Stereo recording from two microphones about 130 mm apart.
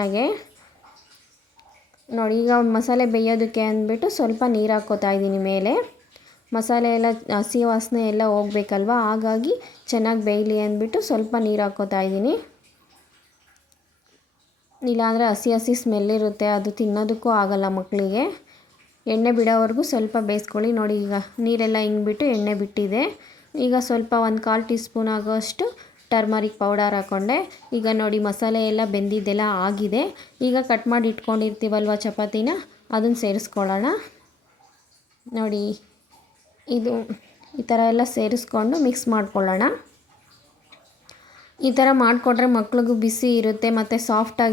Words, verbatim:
ಹಾಗೆ ನೋಡಿ, ಈಗ ಮಸಾಲೆ ಬೇಯೋದಕ್ಕೆ ಅಂದ್ಬಿಟ್ಟು ಸ್ವಲ್ಪ ನೀರು ಹಾಕ್ಕೋತಾ ಇದ್ದೀನಿ ಮೇಲೆ. ಮಸಾಲೆ ಎಲ್ಲ ಹಸಿ ವಾಸನೆ ಎಲ್ಲ ಹೋಗ್ಬೇಕಲ್ವ, ಹಾಗಾಗಿ ಚೆನ್ನಾಗಿ ಬೇಯಲಿ ಅಂದ್ಬಿಟ್ಟು ಸ್ವಲ್ಪ ನೀರು ಹಾಕ್ಕೋತಾ ಇದ್ದೀನಿ. ಇಲ್ಲಾಂದರೆ ಹಸಿ ಹಸಿ ಸ್ಮೆಲ್ ಇರುತ್ತೆ, ಅದು ತಿನ್ನೋದಕ್ಕೂ ಆಗಲ್ಲ ಮಕ್ಕಳಿಗೆ. ಎಣ್ಣೆ ಬಿಡೋವರೆಗೂ ಸ್ವಲ್ಪ ಬೇಯಿಸ್ಕೊಳ್ಳಿ. ನೋಡಿ, ಈಗ ನೀರೆಲ್ಲ ಹಿಂಗಿಬಿಟ್ಟು ಎಣ್ಣೆ ಬಿಟ್ಟಿದೆ. ಈಗ ಸ್ವಲ್ಪ ಒಂದು ಕಾಲು ಟೀ ಸ್ಪೂನ್ ಆಗೋಷ್ಟು ಟರ್ಮರಿಕ್ ಪೌಡರ್ ಹಾಕ್ಕೊಂಡೆ. ಈಗ ನೋಡಿ, ಮಸಾಲೆ ಎಲ್ಲ ಬೆಂದಿದ್ದೆಲ್ಲ ಆಗಿದೆ. ಈಗ ಕಟ್ ಮಾಡಿ ಇಟ್ಕೊಂಡಿರ್ತೀವಲ್ವ ಚಪಾತಿನ, ಅದನ್ನು ಸೇರಿಸ್ಕೊಳ್ಳೋಣ. ನೋಡಿ, ಇದು ಈ ಥರ ಎಲ್ಲ ಸೇರಿಸ್ಕೊಂಡು ಮಿಕ್ಸ್ ಮಾಡ್ಕೊಳ್ಳೋಣ. ಈ ಥರ ಮಾಡಿಕೊಟ್ರೆ ಮಕ್ಳಿಗೂ ಬಿಸಿ ಇರುತ್ತೆ ಮತ್ತು ಸಾಫ್ಟಾಗಿ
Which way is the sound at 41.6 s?
30° left (ahead or behind).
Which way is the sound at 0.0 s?
30° left (ahead or behind).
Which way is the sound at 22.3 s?
30° left (ahead or behind).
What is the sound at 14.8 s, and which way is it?
A woman's voice, 30° left (ahead or behind).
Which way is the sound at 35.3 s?
30° left (ahead or behind).